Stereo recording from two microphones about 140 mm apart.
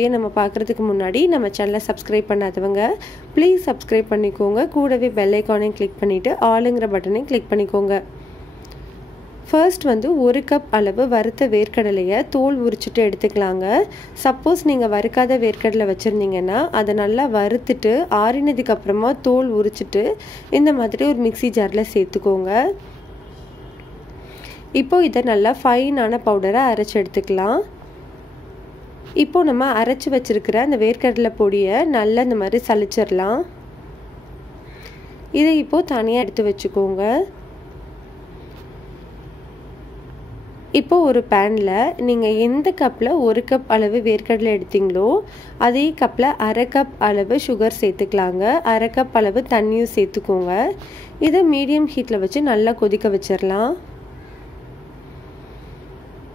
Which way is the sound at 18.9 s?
25° left (ahead or behind).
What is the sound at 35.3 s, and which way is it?
A woman's voice, 20° left (ahead or behind).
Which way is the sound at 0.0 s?
25° left (ahead or behind).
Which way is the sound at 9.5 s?
25° left (ahead or behind).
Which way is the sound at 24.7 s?
25° left (ahead or behind).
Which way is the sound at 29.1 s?
20° left (ahead or behind).